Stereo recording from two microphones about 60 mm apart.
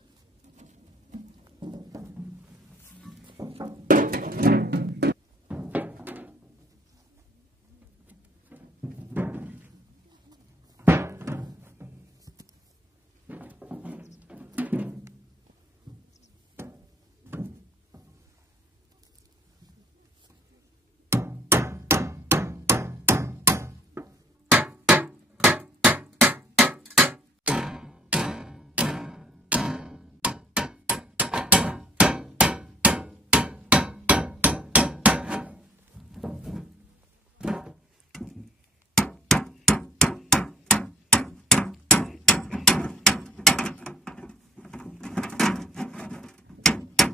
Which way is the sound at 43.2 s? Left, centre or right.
Centre.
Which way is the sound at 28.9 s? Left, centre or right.
Centre.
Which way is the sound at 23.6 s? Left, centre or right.
Right.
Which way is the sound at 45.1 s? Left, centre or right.
Centre.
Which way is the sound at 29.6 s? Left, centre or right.
Centre.